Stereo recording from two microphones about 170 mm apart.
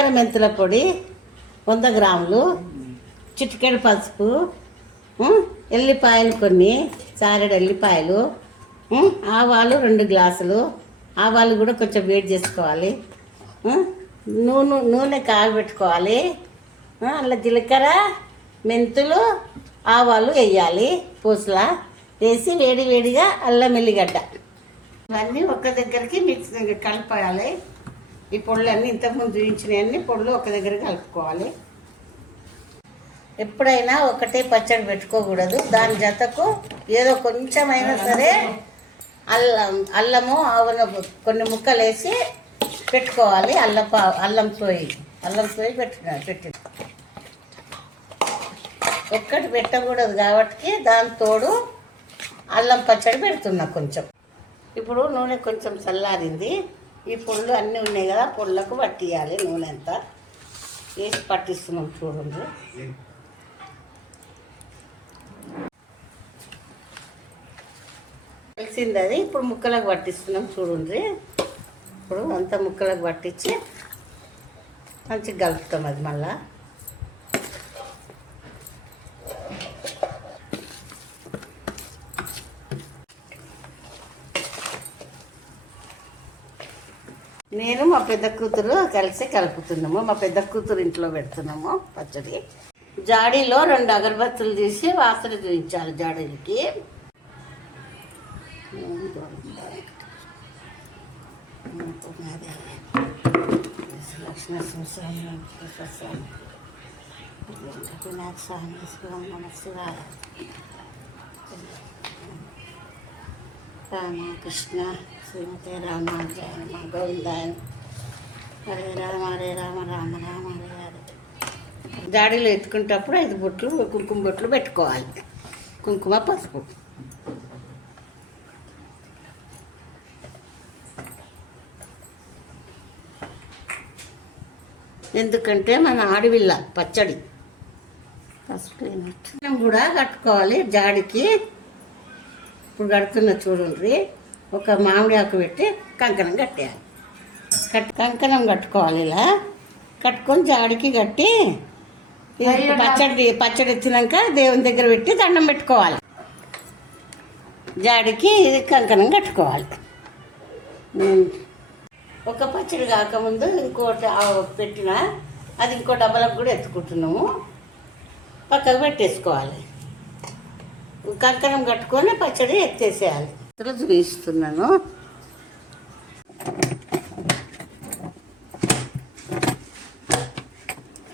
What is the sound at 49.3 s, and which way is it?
A woman's voice, 15° left (ahead or behind).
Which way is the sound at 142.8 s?
55° left (ahead or behind).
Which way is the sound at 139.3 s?
60° left (ahead or behind).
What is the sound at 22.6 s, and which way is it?
A woman's voice, 20° left (ahead or behind).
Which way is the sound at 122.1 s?
65° left (ahead or behind).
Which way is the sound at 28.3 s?
60° left (ahead or behind).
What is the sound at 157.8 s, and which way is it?
A woman's voice, 35° left (ahead or behind).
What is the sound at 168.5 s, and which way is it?
A woman's voice, 45° left (ahead or behind).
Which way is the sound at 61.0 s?
35° left (ahead or behind).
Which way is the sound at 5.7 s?
30° left (ahead or behind).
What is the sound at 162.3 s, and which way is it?
A woman's voice, 50° left (ahead or behind).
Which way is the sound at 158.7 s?
40° left (ahead or behind).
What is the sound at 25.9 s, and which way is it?
A woman's voice, 60° left (ahead or behind).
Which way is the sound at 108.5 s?
35° left (ahead or behind).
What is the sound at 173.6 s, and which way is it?
A woman's voice, 5° left (ahead or behind).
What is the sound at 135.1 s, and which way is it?
A woman's voice, 90° left.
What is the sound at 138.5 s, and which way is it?
A woman's voice, 75° left (ahead or behind).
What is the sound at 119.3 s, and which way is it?
Speech, 40° left (ahead or behind).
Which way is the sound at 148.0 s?
35° left (ahead or behind).